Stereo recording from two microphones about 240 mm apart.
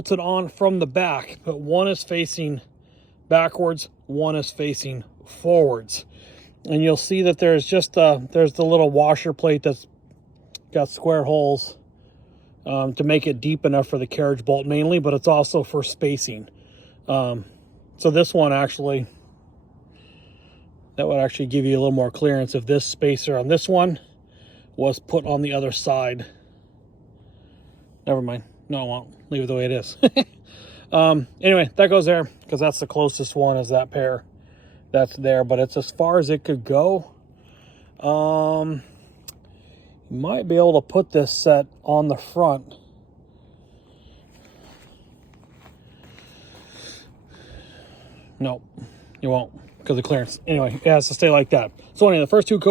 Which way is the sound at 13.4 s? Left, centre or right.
Centre.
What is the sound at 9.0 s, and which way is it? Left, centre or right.
Speech, centre.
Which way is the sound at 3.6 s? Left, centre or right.
Centre.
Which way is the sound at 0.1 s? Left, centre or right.
Centre.